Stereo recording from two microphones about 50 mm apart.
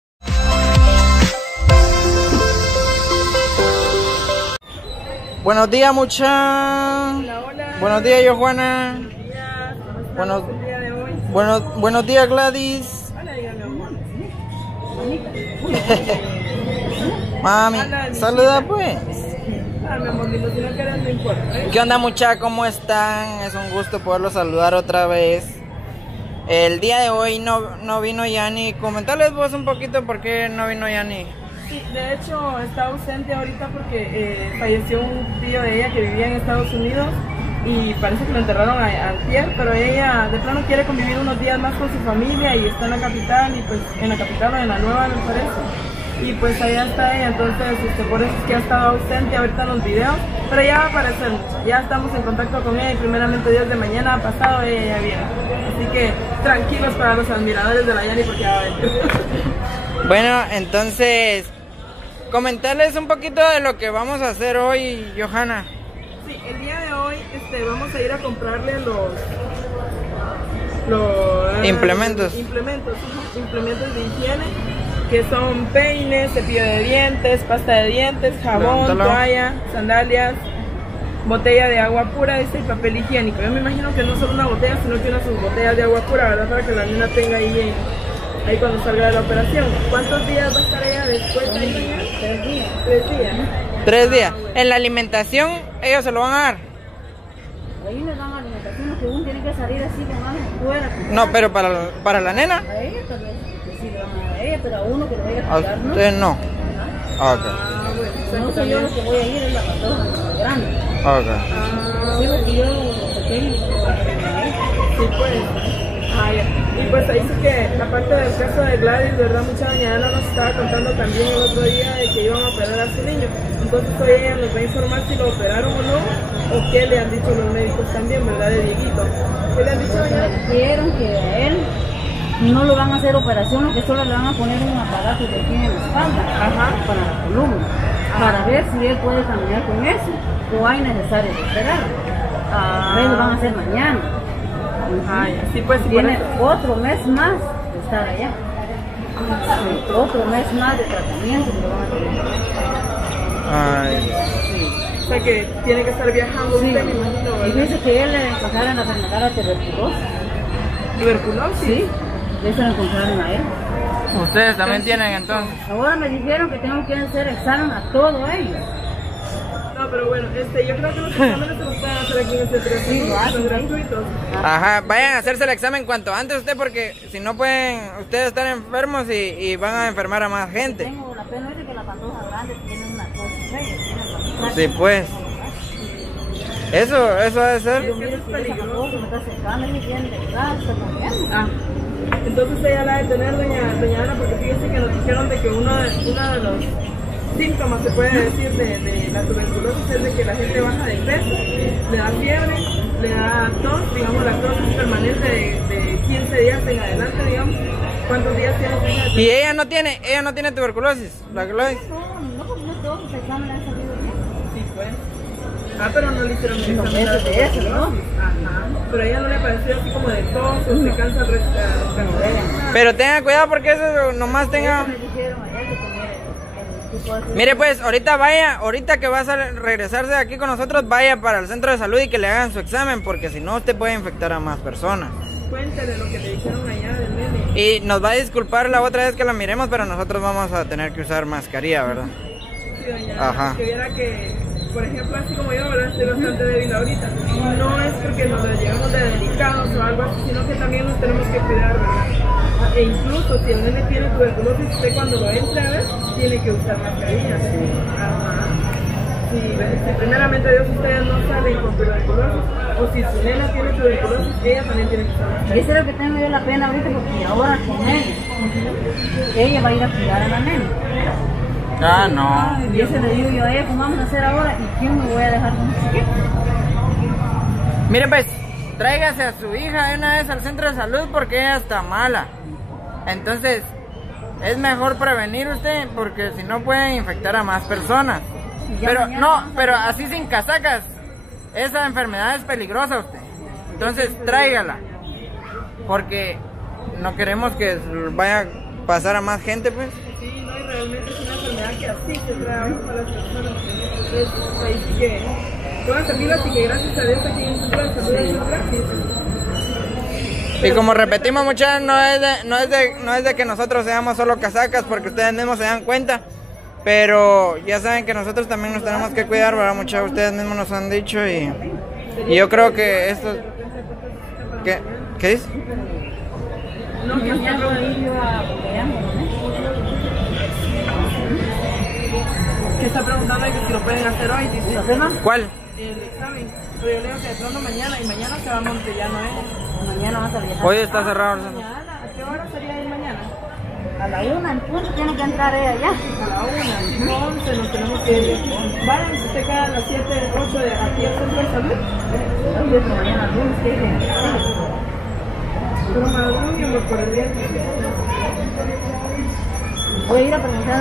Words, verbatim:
Buenos días, muchachos. Hola, hola. Buenos días, Johanna. Buenos días. ¿Cómo estamos buenos, el día de hoy? Buenos, buenos días, Gladys. Hola, dígame. Mami, hola, saluda pues. Ah, mi amor, si no quieres, no importa, ¿eh? ¿Qué onda, muchachos? ¿Cómo están? Es un gusto poderlos saludar otra vez. El día de hoy no, no vino Yani. Comentarles vos un poquito por qué no vino Yani. Sí, de hecho está ausente ahorita porque eh, falleció un tío de ella que vivía en Estados Unidos y parece que lo enterraron a, a antier, pero ella de plano quiere convivir unos días más con su familia y está en la capital, y pues en la capital o en la nueva me parece, y pues allá está ella, entonces este, por eso es que ha estado ausente ahorita en los videos, pero ya va a aparecer, ya estamos en contacto con ella y primeramente Dios de mañana pasado ella ya viene, así que tranquilos para los admiradores de la Yani porque ya va a venir. Bueno, entonces comentarles un poquito de lo que vamos a hacer hoy, Johanna. Sí, el día de hoy este, vamos a ir a comprarle los, los implementos. Implementos, implementos de higiene, que son peines, cepillo de dientes, pasta de dientes, jabón, Levántalo. toalla, sandalias, botella de agua pura y papel higiénico. Yo me imagino que no solo una botella, sino que unas botellas de agua pura, ¿verdad? Para que la niña tenga ahí en... Ahí cuando salga de la operación. ¿Cuántos días va a estar ella después de ahí? Tres días. Tres días. Tres días. En la alimentación, ellos se lo van a dar. Ahí les dan alimentación, porque uno tiene que salir así con algo fuera. No, pero para, para la nena. A ella, pero sí le van a dar a ella, pero a uno que lo vaya a cuidar, ¿no? A usted no. Ah, ok. Ah, bueno. No soy yo lo que voy a ir, es la patoja grande. Ok. Ah, sí, porque yo pequeño. Sí, pues. Ah, ya. Y pues ahí sí que la parte del caso de Gladys, verdad, mucha doña Ana nos estaba contando también el otro día de que iban a operar a su niño. Entonces hoy ella nos va a informar si lo operaron o no, o qué le han dicho los médicos también, ¿verdad? De Dieguito. ¿Qué le han dicho, doña Ana? Dijeron que a él no lo van a hacer operación, que solo le van a poner un aparato que tiene en la espalda, ajá, para la columna, ah, para ver si él puede caminar con eso, o hay necesario operar. Ah. Lo van a hacer mañana. Ay, sí, pues, tiene otro mes más de estar allá. Sí, otro mes más de tratamiento que lo van a tener. Ay. Sí. O sea que tiene que estar viajando, sí. Usted, me imagino, ¿verdad? Y dice que él le encontraron la enfermedad de tuberculosis. ¿Tuberculosis? Sí, de eso le encontraron a él. ¿Ustedes también tienen entonces? Ahora me dijeron que tengo que hacer examen a todos ellos. No, pero bueno, este, yo creo que los exámenes se los pueden hacer aquí en este tres, sí, son gratuitos. Ajá, vayan a hacerse el examen cuanto antes usted, porque si no pueden ustedes estar enfermos y, y van a enfermar a más gente. Apenas dice que la pantoja grande tiene una cosa. Sí, pues. Eso, eso debe ser. Yo miro que esa pantoja me está secando y tiene de grasa también. Ah. Entonces ella la de tener doña, doña Ana, porque fíjense que nos dijeron de que uno de, uno de los síntomas, se puede decir, de, de la tuberculosis es de que la gente baja de peso, le da fiebre, le da tos, digamos la tos es permanente de, de quince días en adelante, digamos. ¿Cuántos días tiene? ¿Y ella no tiene, ella no tiene tuberculosis? ¿La tuberculosis? No, no, porque no todos sus exámenes han salido bien. Sí, pues. Ah, pero no le hicieron el examen no, de eso, ¿no? Ajá. Pero a ella no le pareció así como de tos o se cansa al respirar. Pero tenga cuidado porque eso nomás tenga... Eso me dijeron a ella que comiera. Mire pues, ahorita vaya, ahorita que va a regresarse aquí con nosotros, vaya para el centro de salud y que le hagan su examen, porque si no usted puede infectar a más personas. Cuéntale lo que le dijeron allá del nene. Y nos va a disculpar la otra vez que la miremos, pero nosotros vamos a tener que usar mascarilla, ¿verdad? Sí, doña. Ajá. Que viera que, por ejemplo, así como yo, ¿verdad? Estoy bastante débil ahorita. No es porque nos lo llevamos de delicados o algo así, sino que también nos tenemos que cuidar, ¿verdad? E incluso si el nene tiene tuberculosis, usted cuando lo entre a ver, tiene que usar mascarilla. Sí. Ajá. Si, si primeramente Dios ustedes no salen con tuberculosis, o si su nena tiene tuberculosis, ella también tiene que usar mascarilla. Eso es lo que tengo yo la pena ahorita, porque ahora con él, ella va a ir a cuidar a la nena. Ah, no. Y eso le digo yo a ella, ¿cómo vamos a hacer ahora? ¿Y quién me voy a dejar con chiquito? Mire pues, tráigase a su hija de una vez al centro de salud porque ella está mala. Entonces, es mejor prevenir usted porque si no pueden infectar a más personas. Pero no, pero así sin casacas, esa enfermedad es peligrosa usted. Entonces tráigala, porque no queremos que vaya a pasar a más gente pues. Sí, no, y realmente es una enfermedad que así se trae para las personas. Entonces ahí sí que todas amigas y que gracias a Dios aquí en el centro de salud es gratis. Y como repetimos muchachos, no es de, no es de, no es de que nosotros seamos solo casacas, porque ustedes mismos se dan cuenta. Pero ya saben que nosotros también nos tenemos que cuidar, ¿verdad? Muchos de ustedes mismos nos han dicho y, y yo creo que esto... ¿Qué, ¿Qué dice? No, que ya lo ¿Qué está preguntando ahí que si lo pueden hacer hoy? Dice. ¿Cuál? El examen. Pero yo le digo que de pronto mañana, y mañana se va a Montellano, ¿eh? Mañana va a salir. Hoy está cerrado. Mañana, ¿a qué hora sería ir mañana? A la una, en punto tiene que entrar ella ya. A la una, once nos tenemos que ir. Vayan, si usted queda a las siete, ocho de aquí al centro de salud. Oye, pero mañana lunes, ¿qué dicen? Pero madruguemos por el día. Voy a ir a preguntar.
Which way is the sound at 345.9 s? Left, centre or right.
Left.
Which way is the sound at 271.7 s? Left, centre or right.
Right.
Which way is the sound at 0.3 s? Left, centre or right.
Centre.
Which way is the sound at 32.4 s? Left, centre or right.
Centre.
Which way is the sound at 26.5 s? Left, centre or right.
Centre.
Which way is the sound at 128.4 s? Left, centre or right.
Left.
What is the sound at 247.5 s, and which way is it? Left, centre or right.
Speech, left.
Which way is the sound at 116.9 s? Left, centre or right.
Left.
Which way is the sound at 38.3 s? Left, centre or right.
Left.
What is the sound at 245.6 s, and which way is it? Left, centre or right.
Speech, centre.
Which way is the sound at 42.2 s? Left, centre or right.
Left.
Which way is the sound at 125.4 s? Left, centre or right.
Left.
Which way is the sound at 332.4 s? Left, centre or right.
Left.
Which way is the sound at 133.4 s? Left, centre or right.
Left.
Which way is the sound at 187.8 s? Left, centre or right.
Left.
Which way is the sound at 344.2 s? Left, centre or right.
Centre.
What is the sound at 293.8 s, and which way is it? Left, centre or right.
Speech, right.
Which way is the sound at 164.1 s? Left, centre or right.
Right.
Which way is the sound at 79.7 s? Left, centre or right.
Left.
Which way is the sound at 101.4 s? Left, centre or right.
Centre.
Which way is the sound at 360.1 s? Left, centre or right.
Left.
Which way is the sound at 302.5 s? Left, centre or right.
Left.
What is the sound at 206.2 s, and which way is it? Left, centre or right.
Speech, left.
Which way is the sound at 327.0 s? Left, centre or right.
Centre.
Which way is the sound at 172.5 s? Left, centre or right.
Left.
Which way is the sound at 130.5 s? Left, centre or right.
Left.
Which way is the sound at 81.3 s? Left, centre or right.
Left.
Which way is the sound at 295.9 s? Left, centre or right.
Right.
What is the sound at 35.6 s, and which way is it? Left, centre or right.
Speech, left.